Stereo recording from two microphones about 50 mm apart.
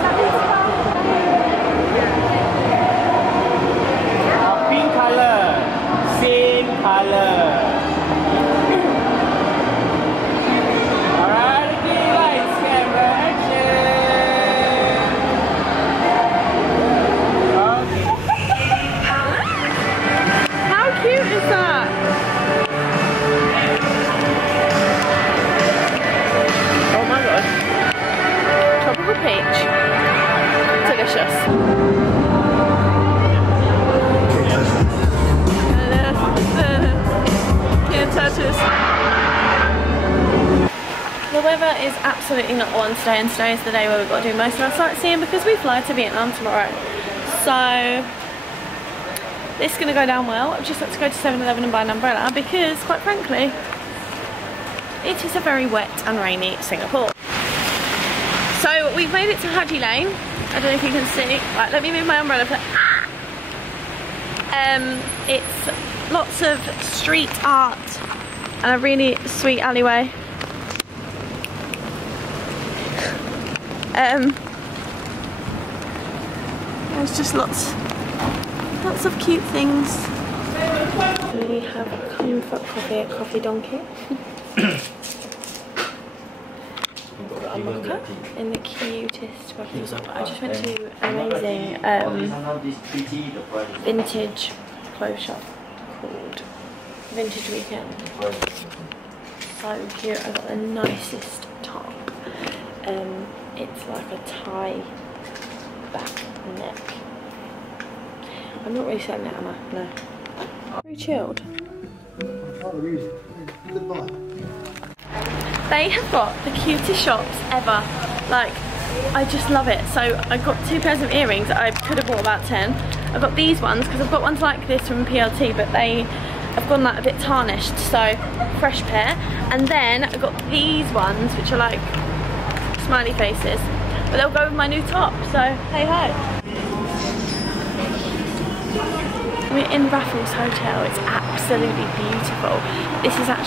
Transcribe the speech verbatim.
Pink color, same color. Alright, okay, lights, camera, action. Okay. How cute is that? Oh my god. Tropical peach. Delicious. Can't touch us. The weather is absolutely not the one today, and today is the day where we've got to do most of our sightseeing because we fly to Vietnam tomorrow. So this is going to go down well. I've just got to go to seven eleven and buy an umbrella because, quite frankly, it is a very wet and rainy Singapore. So we've made it to Haji Lane. I don't know if you can see. Right, let me move my umbrella. For ah! Um, it's lots of street art and a really sweet alleyway. Um, there's just lots, lots of cute things. We have come for coffee at Coffee Donkey. We've got a mocha in the cutest coffee. I just went to an amazing um, vintage clothes shop called Vintage Weekend. So cute. I got the nicest top. Um, it's like a tie back neck. I'm not really selling it, am I? No. Very chilled. They have got the cutest shops ever. Like, I just love it. So I got two pairs of earrings that I could have bought about ten. I got these ones because I've got ones like this from P L T, but they have gone like a bit tarnished. So fresh pair. And then I got these ones which are like smiley faces, but they'll go with my new top. So hey ho. We're in Raffles Hotel. It's absolutely beautiful. This is actually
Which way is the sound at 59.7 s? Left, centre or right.
Centre.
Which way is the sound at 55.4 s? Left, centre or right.
Centre.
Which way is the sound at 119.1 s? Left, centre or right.
Centre.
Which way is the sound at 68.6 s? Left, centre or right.
Centre.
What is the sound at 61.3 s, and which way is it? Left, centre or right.
Speech, right.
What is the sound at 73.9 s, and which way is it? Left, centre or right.
Speech, centre.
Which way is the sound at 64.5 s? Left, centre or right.
Centre.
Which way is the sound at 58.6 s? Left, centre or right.
Centre.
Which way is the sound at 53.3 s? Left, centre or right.
Centre.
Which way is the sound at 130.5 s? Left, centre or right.
Centre.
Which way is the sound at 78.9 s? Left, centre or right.
Centre.